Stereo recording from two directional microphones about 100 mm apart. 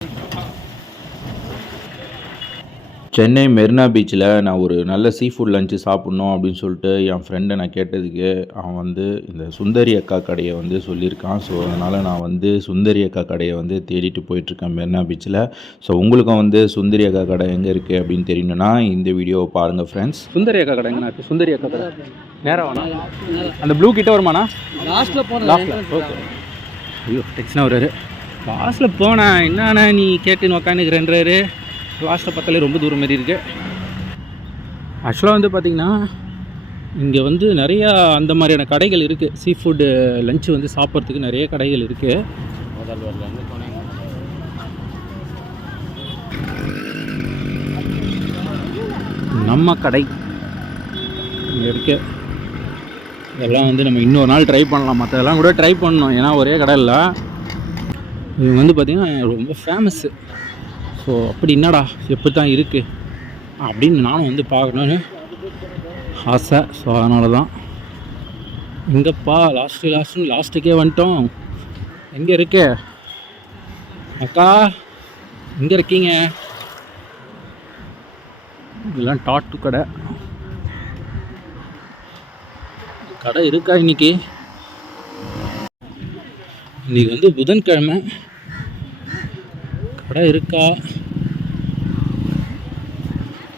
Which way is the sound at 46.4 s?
5° left (ahead or behind).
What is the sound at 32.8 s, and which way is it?
Speech, 80° right.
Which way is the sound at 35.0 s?
20° right (ahead or behind).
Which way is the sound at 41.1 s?
90° right.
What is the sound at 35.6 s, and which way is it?
Speech, 45° right (ahead or behind).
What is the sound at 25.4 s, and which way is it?
Speech, 60° right (ahead or behind).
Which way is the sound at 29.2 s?
50° right (ahead or behind).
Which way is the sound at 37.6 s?
90° right.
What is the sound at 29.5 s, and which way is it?
Speech, 70° right (ahead or behind).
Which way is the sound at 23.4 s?
60° right (ahead or behind).